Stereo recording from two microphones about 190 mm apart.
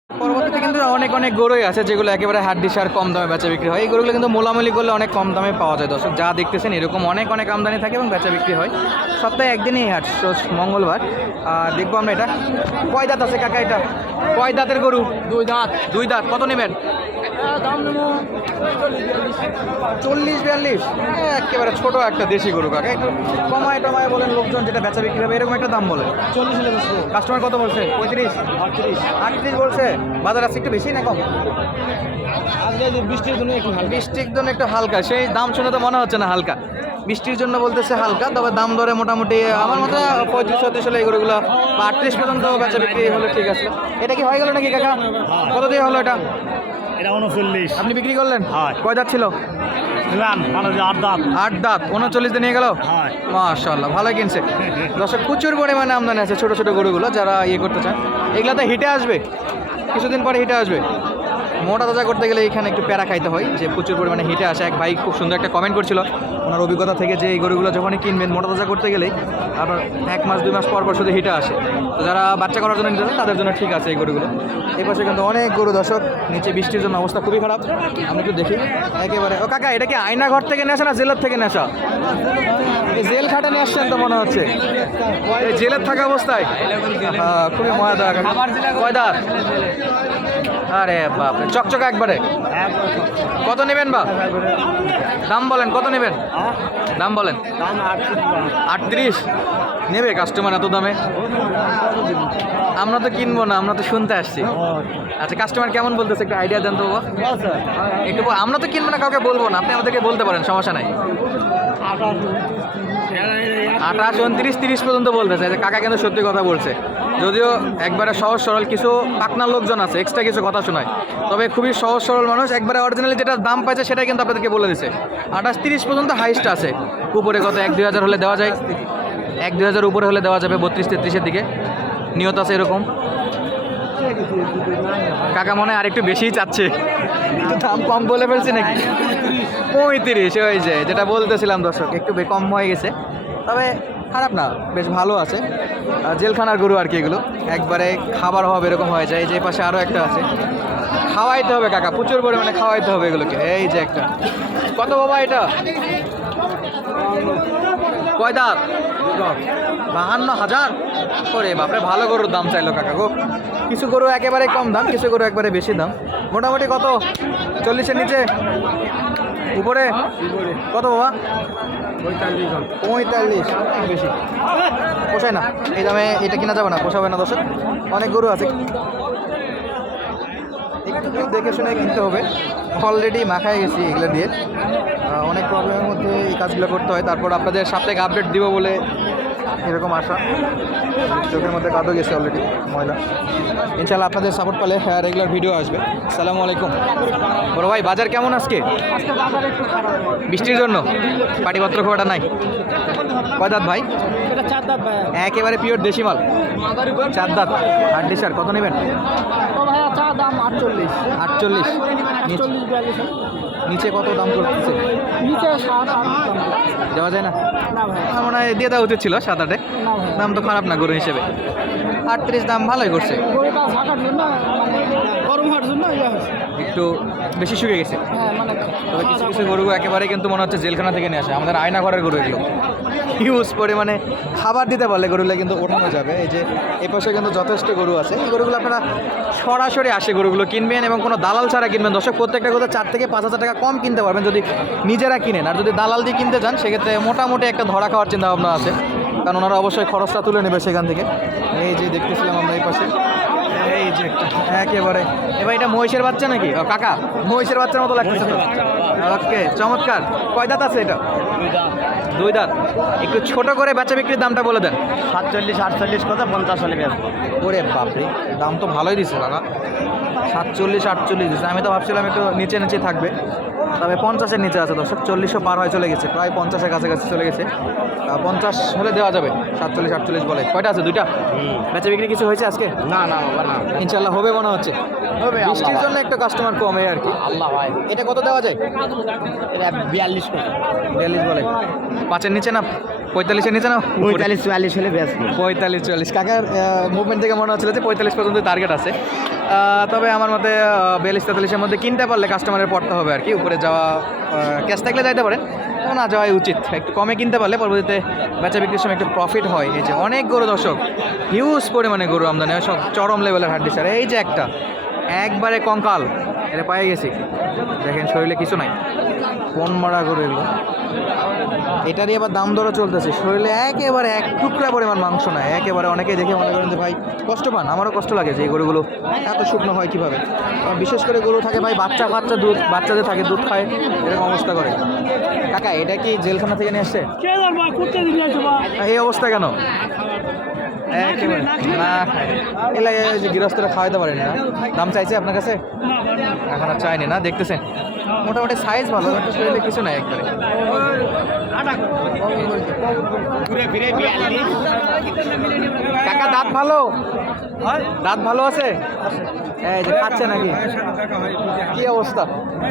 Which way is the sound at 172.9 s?
15° right (ahead or behind).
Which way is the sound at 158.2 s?
Centre (ahead or behind).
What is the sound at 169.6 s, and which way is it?
A man's voice, 10° right (ahead or behind).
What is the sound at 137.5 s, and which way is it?
A man's voice, 10° left (ahead or behind).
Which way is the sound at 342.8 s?
15° left (ahead or behind).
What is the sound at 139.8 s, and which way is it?
A man's voice, 10° left (ahead or behind).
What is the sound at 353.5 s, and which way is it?
Speech, 45° right (ahead or behind).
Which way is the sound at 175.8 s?
Centre (ahead or behind).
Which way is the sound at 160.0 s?
5° right (ahead or behind).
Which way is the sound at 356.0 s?
5° right (ahead or behind).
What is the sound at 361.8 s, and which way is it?
A man's voice, 20° right (ahead or behind).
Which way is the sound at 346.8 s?
5° left (ahead or behind).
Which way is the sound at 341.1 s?
55° left (ahead or behind).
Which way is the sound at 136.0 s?
Centre (ahead or behind).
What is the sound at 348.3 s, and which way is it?
Speech, 5° left (ahead or behind).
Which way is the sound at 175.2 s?
15° right (ahead or behind).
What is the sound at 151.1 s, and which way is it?
A man's voice, 5° right (ahead or behind).